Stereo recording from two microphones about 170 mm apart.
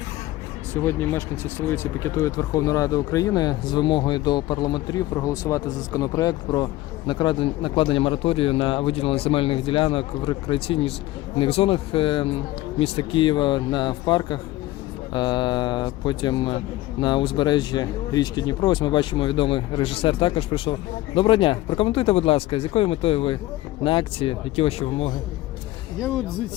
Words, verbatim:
Сьогодні мешканці столиці пікетують Верховну Раду України з вимогою до парламентарів проголосувати за законопроект про накладення мораторію на виділення земельних ділянок в рекреаційних зонах міста Києва, на в парках, потім на узбережжі річки Дніпро. Ось ми бачимо, відомий режисер також прийшов. Доброго дня! Прокоментуйте, будь ласка, з якою метою ви на акції, які ваші вимоги? Я от за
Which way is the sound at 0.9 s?
15° left (ahead or behind).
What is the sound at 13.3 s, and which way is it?
Speech, 30° left (ahead or behind).